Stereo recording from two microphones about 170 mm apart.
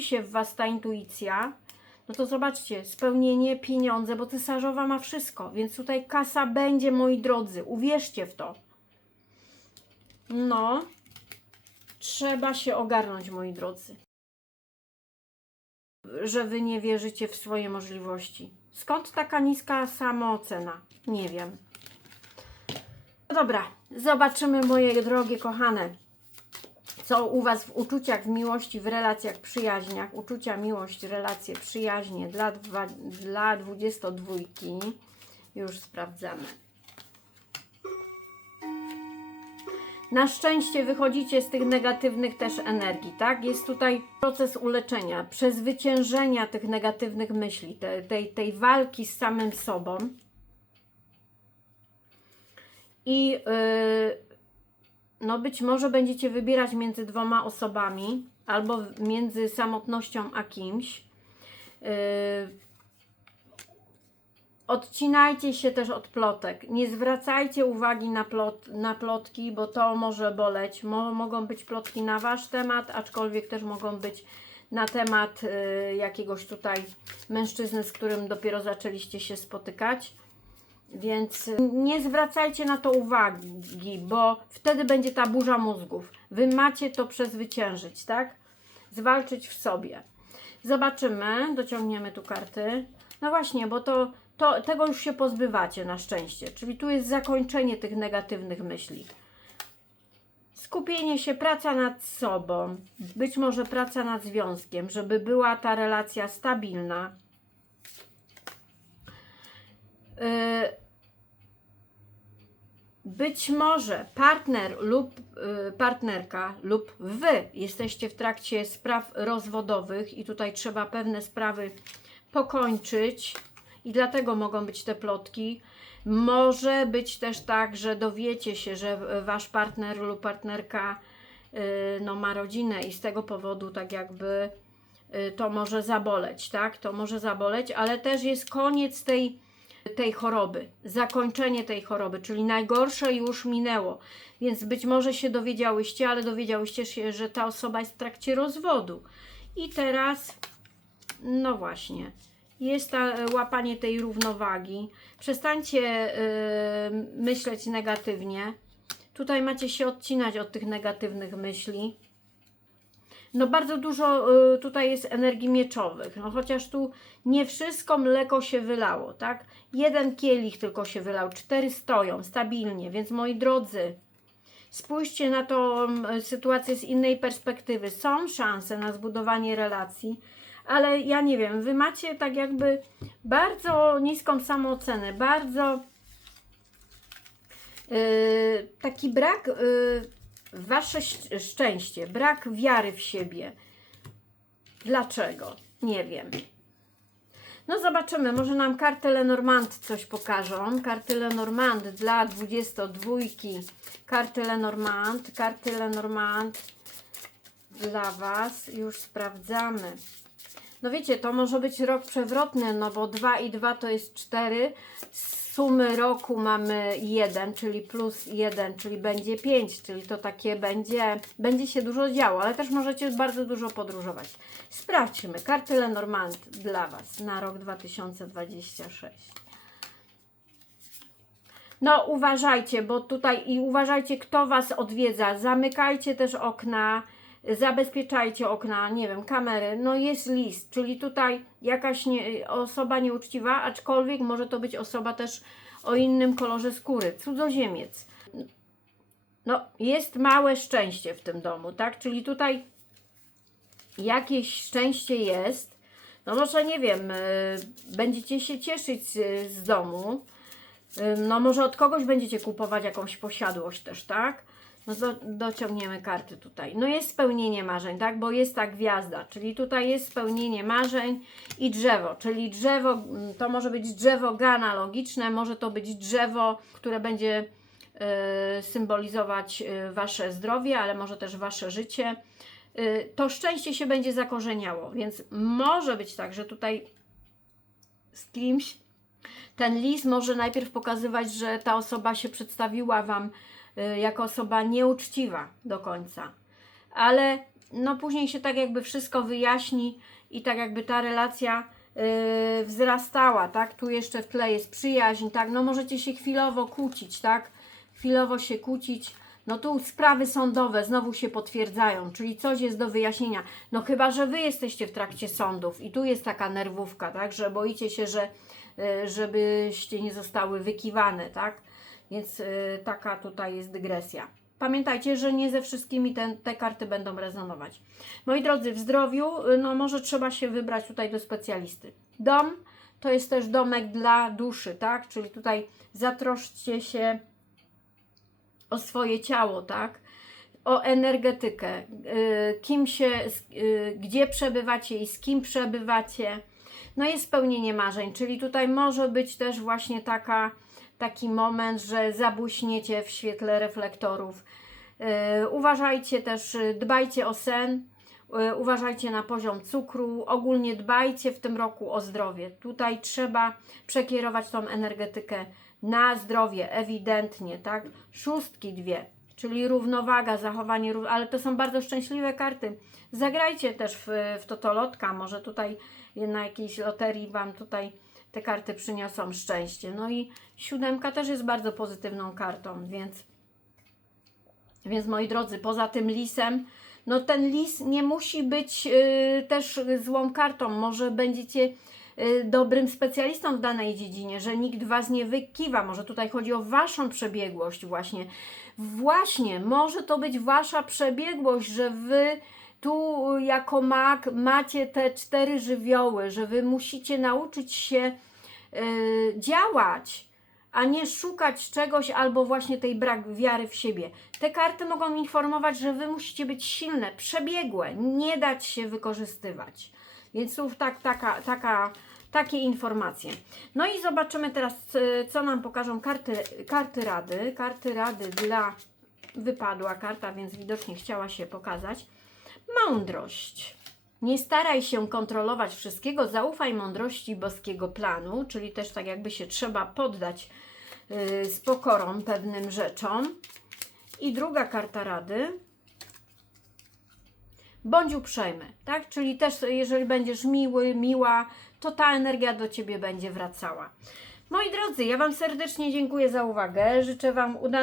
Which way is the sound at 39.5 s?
15° left (ahead or behind).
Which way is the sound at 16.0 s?
10° left (ahead or behind).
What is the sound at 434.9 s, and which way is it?
A woman's voice, 10° left (ahead or behind).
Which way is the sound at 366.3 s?
15° left (ahead or behind).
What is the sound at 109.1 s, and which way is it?
Music, 10° left (ahead or behind).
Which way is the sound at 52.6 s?
10° left (ahead or behind).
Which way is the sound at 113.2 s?
10° left (ahead or behind).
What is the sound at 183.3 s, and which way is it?
Speech, 10° left (ahead or behind).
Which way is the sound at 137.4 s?
Centre (ahead or behind).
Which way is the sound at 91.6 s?
15° left (ahead or behind).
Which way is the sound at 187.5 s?
10° left (ahead or behind).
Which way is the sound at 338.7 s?
10° left (ahead or behind).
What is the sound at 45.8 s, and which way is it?
Speech, 10° left (ahead or behind).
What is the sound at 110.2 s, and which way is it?
Speech, 5° left (ahead or behind).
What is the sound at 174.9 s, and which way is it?
Speech, 5° left (ahead or behind).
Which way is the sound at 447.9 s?
10° left (ahead or behind).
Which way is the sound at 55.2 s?
10° left (ahead or behind).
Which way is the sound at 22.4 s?
5° left (ahead or behind).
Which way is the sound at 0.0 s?
10° left (ahead or behind).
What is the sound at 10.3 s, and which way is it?
Speech, 30° left (ahead or behind).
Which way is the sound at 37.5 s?
35° left (ahead or behind).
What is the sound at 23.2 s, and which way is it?
A woman's voice, 20° left (ahead or behind).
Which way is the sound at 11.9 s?
35° left (ahead or behind).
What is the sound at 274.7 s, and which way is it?
Speech, 5° left (ahead or behind).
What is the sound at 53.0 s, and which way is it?
Speech, 10° left (ahead or behind).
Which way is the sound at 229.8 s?
35° left (ahead or behind).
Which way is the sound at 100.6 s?
10° left (ahead or behind).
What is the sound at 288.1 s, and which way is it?
A woman's voice, centre (ahead or behind).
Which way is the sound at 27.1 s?
15° left (ahead or behind).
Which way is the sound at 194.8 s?
10° left (ahead or behind).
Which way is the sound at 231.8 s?
10° left (ahead or behind).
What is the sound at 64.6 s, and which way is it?
Speech, 10° left (ahead or behind).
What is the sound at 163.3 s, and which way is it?
Speech, 5° left (ahead or behind).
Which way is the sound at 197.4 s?
15° left (ahead or behind).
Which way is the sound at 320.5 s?
15° left (ahead or behind).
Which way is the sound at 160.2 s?
Centre (ahead or behind).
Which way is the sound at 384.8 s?
15° left (ahead or behind).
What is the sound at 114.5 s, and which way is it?
Speech, centre (ahead or behind).